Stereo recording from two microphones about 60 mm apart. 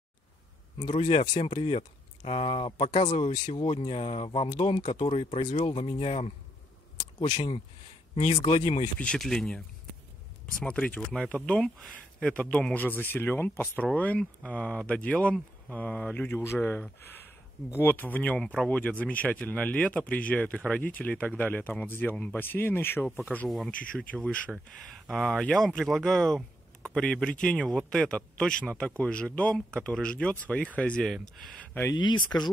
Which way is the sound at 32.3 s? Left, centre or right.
Centre.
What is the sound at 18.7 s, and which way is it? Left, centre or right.
Speech, left.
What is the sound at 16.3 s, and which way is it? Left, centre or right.
Speech, left.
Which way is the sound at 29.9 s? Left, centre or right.
Centre.